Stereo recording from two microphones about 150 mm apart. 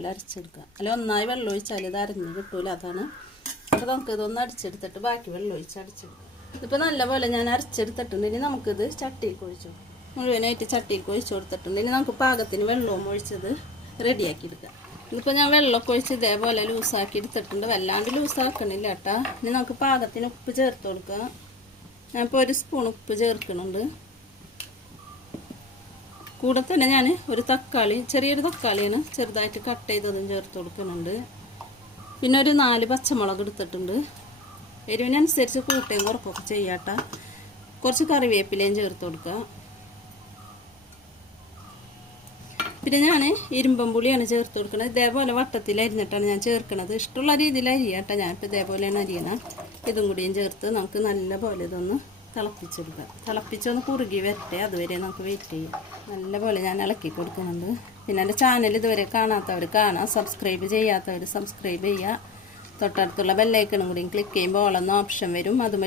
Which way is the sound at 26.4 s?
50° left (ahead or behind).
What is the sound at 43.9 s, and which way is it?
Speech, 50° left (ahead or behind).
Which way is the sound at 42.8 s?
55° left (ahead or behind).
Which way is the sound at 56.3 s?
60° left (ahead or behind).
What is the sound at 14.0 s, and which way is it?
Speech, 35° left (ahead or behind).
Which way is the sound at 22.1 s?
60° left (ahead or behind).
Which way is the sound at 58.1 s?
60° left (ahead or behind).